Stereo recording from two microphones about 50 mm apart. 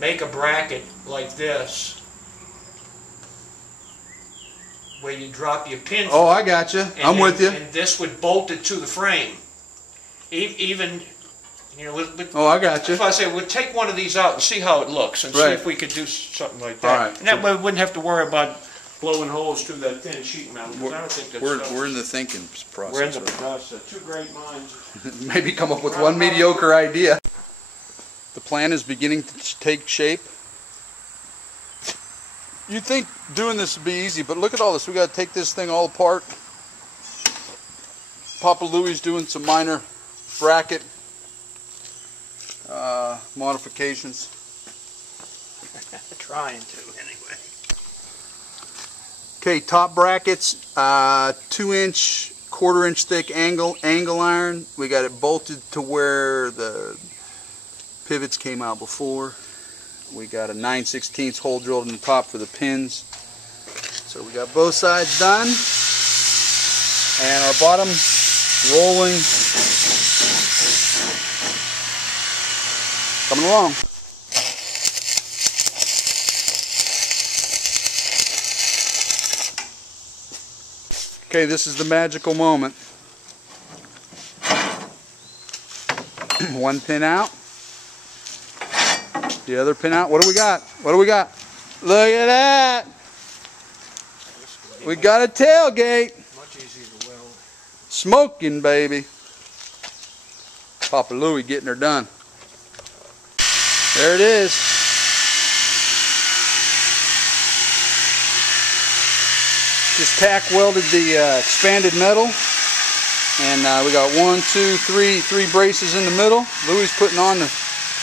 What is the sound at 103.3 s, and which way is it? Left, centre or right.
Electric toothbrush, centre.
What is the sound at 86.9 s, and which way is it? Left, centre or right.
Speech, centre.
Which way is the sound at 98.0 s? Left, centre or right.
Centre.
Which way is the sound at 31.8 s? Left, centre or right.
Centre.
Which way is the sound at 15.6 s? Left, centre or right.
Centre.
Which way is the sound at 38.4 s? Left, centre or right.
Left.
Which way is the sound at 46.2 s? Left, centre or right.
Left.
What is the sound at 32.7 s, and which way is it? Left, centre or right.
Speech, left.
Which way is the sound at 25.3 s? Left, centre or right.
Right.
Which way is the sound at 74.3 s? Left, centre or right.
Centre.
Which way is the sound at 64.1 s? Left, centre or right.
Left.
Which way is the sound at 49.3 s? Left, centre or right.
Left.